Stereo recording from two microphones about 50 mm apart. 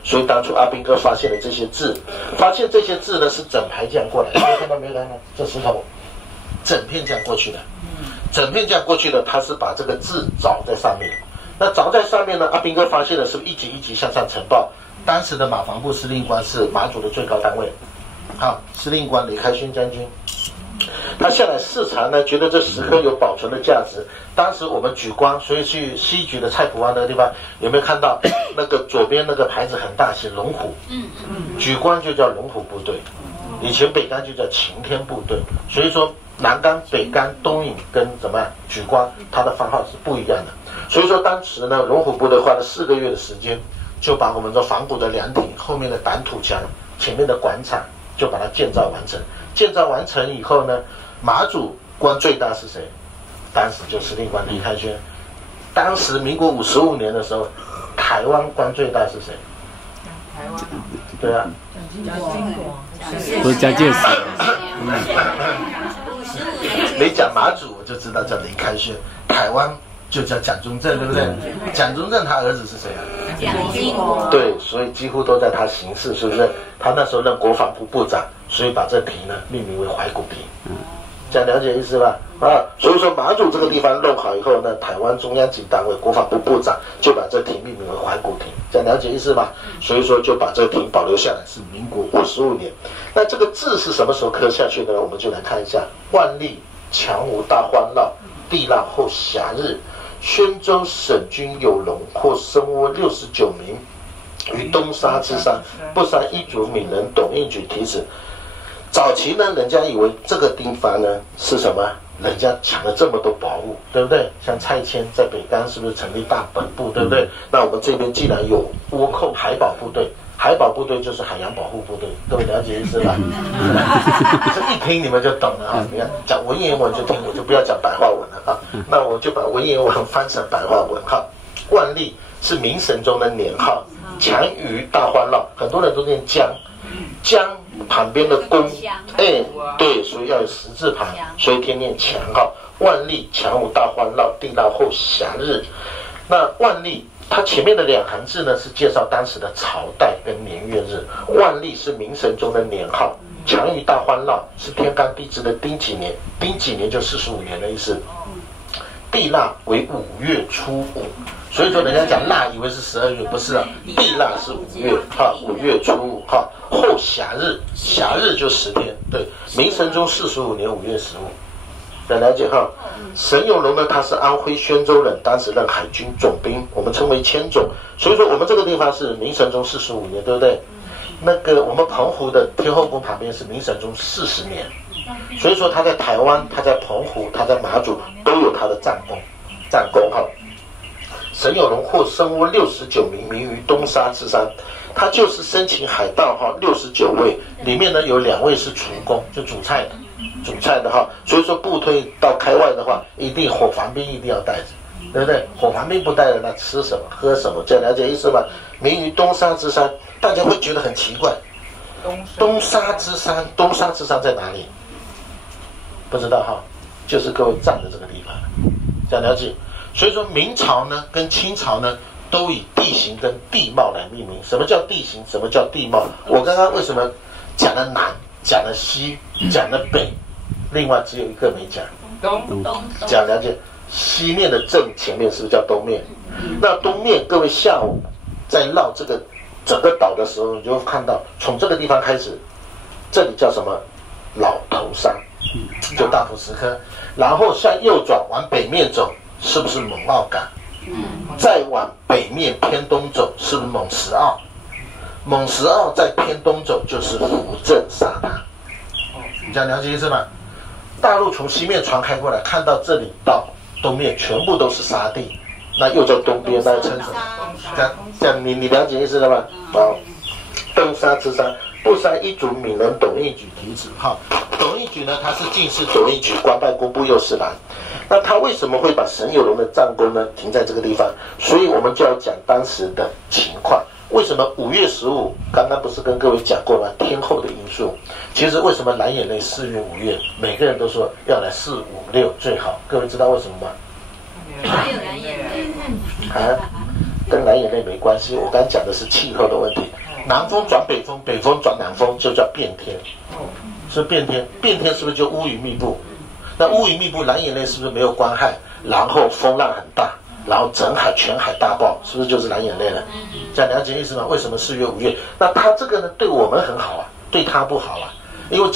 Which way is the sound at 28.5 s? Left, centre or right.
Left.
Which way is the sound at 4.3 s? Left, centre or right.
Centre.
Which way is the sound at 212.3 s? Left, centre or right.
Left.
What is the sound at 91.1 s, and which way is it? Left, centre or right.
A man's voice, left.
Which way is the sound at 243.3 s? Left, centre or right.
Left.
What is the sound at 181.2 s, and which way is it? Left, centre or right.
A man's voice, left.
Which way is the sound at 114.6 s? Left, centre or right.
Left.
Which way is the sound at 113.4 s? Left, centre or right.
Left.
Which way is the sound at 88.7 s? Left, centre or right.
Left.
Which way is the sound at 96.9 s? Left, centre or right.
Left.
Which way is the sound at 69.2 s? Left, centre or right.
Left.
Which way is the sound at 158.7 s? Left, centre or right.
Left.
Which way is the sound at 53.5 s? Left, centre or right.
Left.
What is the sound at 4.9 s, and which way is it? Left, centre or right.
A man's voice, left.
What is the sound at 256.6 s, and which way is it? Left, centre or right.
Speech, left.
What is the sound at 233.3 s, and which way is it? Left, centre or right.
Speech, left.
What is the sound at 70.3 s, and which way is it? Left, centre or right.
Speech, left.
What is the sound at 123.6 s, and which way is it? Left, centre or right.
A man's voice, left.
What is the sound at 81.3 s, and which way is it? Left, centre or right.
Speech, left.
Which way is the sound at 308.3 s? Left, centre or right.
Left.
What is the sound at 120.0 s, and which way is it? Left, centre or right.
A man's voice, left.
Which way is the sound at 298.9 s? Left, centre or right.
Left.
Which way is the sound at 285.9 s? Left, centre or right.
Left.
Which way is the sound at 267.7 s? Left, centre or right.
Left.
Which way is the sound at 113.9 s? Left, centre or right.
Left.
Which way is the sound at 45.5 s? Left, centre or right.
Left.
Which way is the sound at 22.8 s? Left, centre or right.
Left.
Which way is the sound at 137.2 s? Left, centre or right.
Left.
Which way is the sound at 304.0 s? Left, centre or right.
Left.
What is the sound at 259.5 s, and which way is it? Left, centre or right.
Speech, left.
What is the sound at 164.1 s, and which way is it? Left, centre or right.
Speech, left.